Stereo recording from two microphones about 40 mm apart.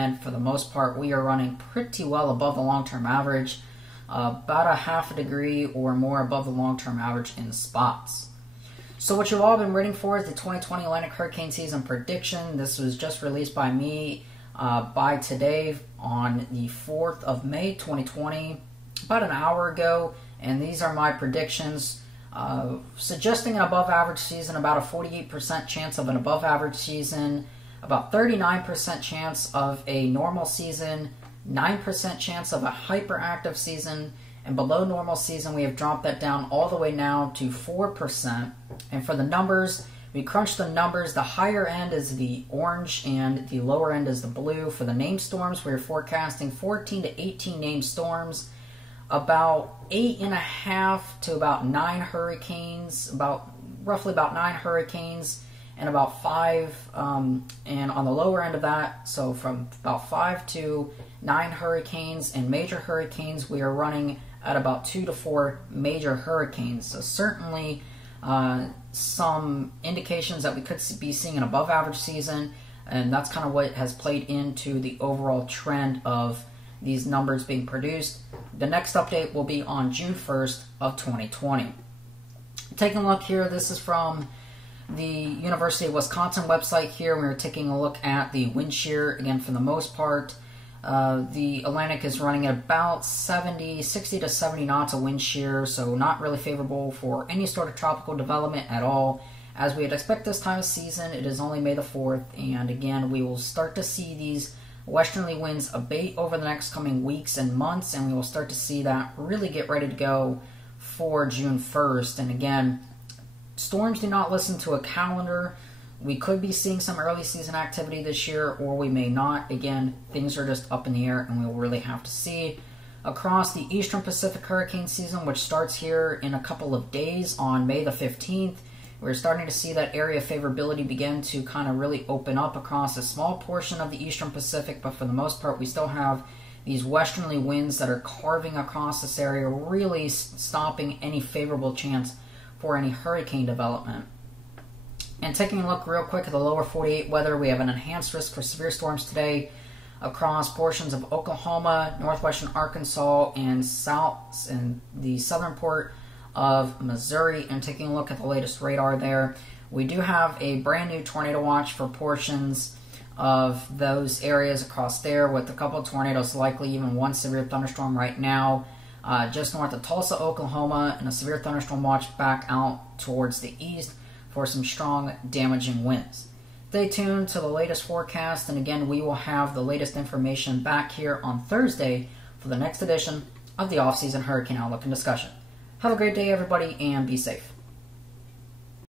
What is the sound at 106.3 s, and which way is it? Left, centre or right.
Speech, right.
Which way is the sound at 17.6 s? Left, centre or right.
Centre.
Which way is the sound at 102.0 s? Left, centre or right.
Centre.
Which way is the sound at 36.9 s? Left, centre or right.
Centre.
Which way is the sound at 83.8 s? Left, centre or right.
Centre.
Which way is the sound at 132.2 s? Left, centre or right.
Centre.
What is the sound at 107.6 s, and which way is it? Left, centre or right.
Speech, right.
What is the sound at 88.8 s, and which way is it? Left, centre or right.
Speech, centre.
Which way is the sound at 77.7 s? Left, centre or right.
Centre.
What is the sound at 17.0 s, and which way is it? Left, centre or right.
Speech, centre.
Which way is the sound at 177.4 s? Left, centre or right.
Centre.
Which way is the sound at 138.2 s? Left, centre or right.
Right.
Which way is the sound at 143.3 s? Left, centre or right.
Centre.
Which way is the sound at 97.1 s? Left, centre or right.
Right.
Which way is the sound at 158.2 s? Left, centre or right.
Right.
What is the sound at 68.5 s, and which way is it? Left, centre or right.
Speech, centre.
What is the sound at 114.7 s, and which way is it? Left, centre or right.
Speech, right.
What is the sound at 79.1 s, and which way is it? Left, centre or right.
Speech, centre.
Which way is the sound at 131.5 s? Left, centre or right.
Right.